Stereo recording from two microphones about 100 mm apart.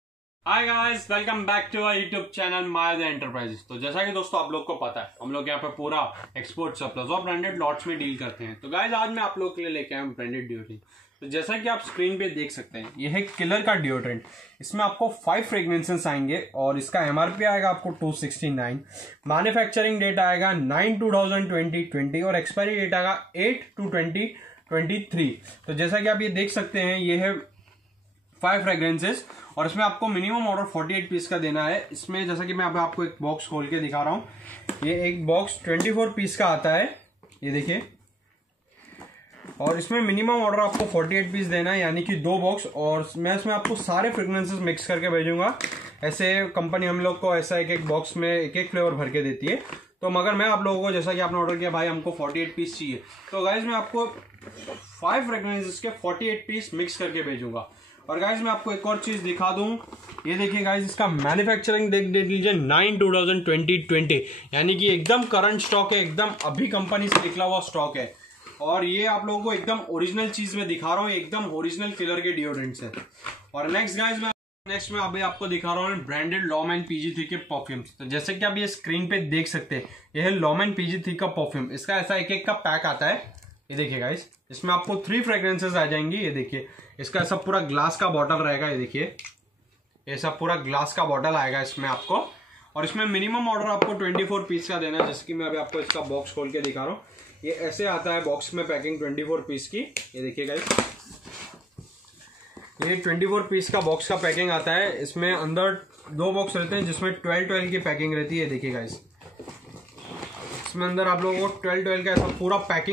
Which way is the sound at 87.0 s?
5° right (ahead or behind).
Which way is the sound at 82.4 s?
25° right (ahead or behind).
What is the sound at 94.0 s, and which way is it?
Speech, centre (ahead or behind).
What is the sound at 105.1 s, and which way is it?
Speech, 10° right (ahead or behind).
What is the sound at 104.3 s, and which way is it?
Speech, 10° left (ahead or behind).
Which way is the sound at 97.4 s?
30° left (ahead or behind).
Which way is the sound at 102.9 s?
35° right (ahead or behind).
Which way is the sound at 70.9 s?
45° left (ahead or behind).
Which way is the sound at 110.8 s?
5° right (ahead or behind).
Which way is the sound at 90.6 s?
15° right (ahead or behind).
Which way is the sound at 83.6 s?
35° right (ahead or behind).